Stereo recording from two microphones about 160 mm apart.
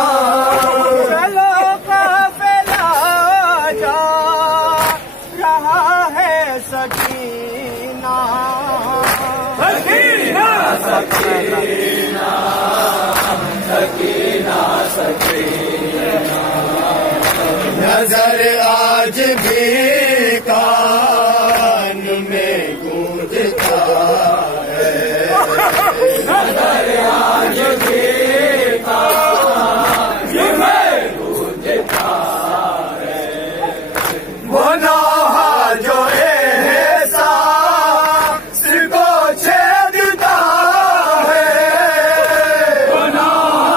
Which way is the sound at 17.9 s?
65° left (ahead or behind).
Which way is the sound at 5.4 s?
15° left (ahead or behind).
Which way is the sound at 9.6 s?
15° right (ahead or behind).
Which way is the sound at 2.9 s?
10° left (ahead or behind).